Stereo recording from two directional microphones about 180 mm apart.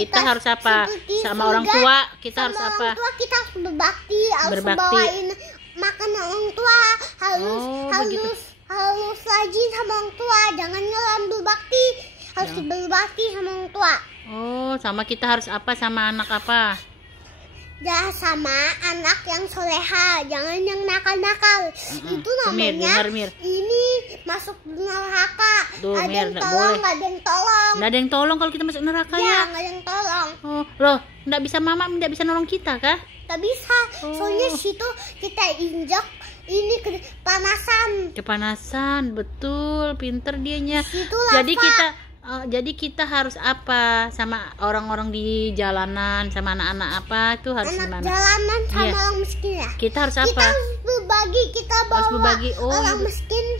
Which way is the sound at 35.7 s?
15° right (ahead or behind).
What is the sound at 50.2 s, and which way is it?
A child's voice, 20° right (ahead or behind).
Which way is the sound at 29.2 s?
10° right (ahead or behind).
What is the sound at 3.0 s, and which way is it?
A child's voice, 10° right (ahead or behind).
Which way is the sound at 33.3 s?
10° right (ahead or behind).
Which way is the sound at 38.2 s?
5° left (ahead or behind).